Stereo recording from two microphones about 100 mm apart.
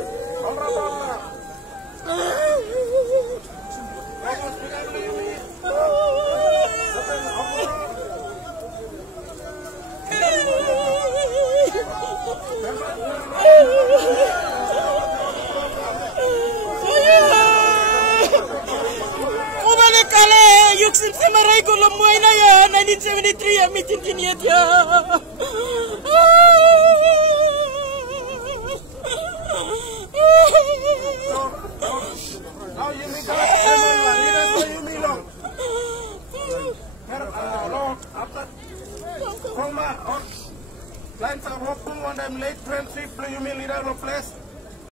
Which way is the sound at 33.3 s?
85° right.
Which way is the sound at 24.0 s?
90° right.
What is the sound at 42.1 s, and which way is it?
Music, centre (ahead or behind).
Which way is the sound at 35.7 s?
65° right (ahead or behind).